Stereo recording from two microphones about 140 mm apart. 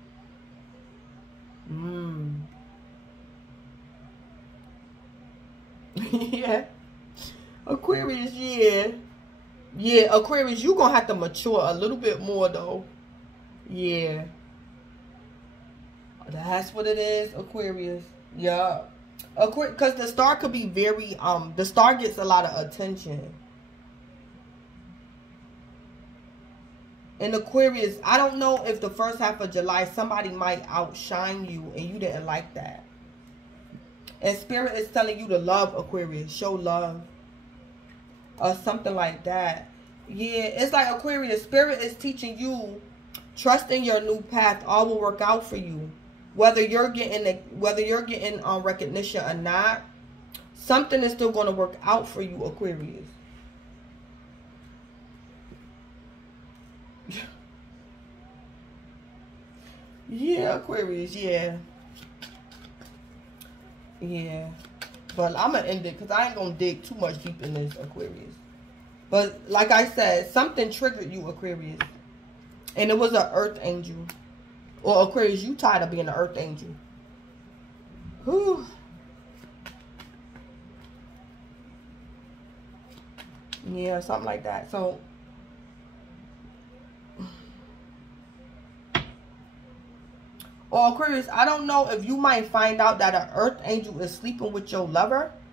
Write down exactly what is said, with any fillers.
Mmm. Yeah. Aquarius, yeah. Yeah, Aquarius, you're going to have to mature a little bit more, though. Yeah. That's what it is, Aquarius. Yeah. Aquarius, because the star could be very, um, the star gets a lot of attention. And Aquarius, I don't know if the first half of July, somebody might outshine you and you didn't like that. And Spirit is telling you to love, Aquarius. Show love. Or something like that. Yeah, it's like Aquarius, Spirit is teaching you, trust in your new path. All will work out for you. Whether you're getting the, whether you're getting um, recognition or not, something is still going to work out for you, Aquarius. Yeah, Aquarius, yeah. Yeah. But I'm going to end it because I ain't going to dig too much deep in this, Aquarius. But like I said, something triggered you, Aquarius. And it was an earth angel. Or Aquarius, you tired of being an earth angel. Whew. Yeah, something like that. So, or Aquarius, I don't know if you might find out that an earth angel is sleeping with your lover.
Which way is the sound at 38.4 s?
20° left (ahead or behind).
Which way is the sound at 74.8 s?
30° left (ahead or behind).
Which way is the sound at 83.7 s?
20° left (ahead or behind).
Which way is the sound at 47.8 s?
25° left (ahead or behind).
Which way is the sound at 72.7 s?
25° left (ahead or behind).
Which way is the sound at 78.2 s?
25° left (ahead or behind).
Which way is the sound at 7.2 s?
25° left (ahead or behind).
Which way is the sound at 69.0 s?
25° left (ahead or behind).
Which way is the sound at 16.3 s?
25° left (ahead or behind).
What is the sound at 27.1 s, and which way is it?
Speech, 20° left (ahead or behind).